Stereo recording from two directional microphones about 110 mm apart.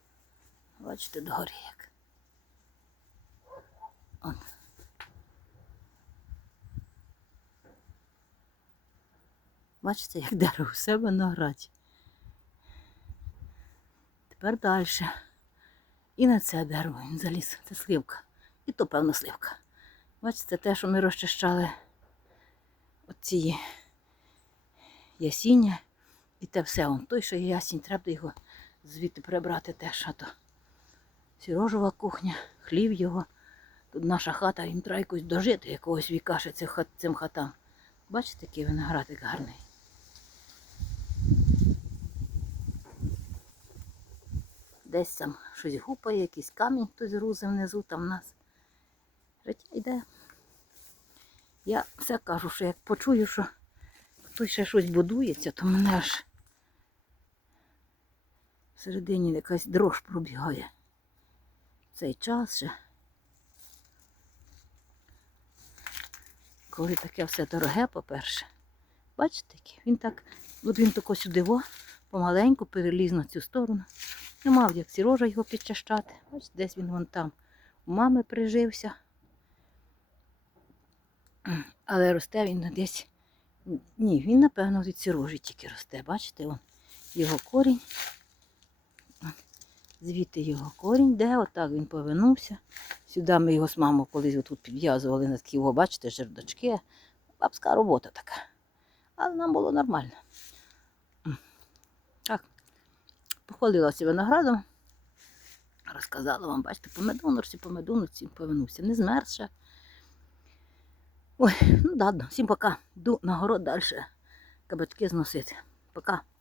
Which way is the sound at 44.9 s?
20° left (ahead or behind).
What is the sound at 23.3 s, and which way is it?
Speech, centre (ahead or behind).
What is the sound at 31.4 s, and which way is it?
Speech, centre (ahead or behind).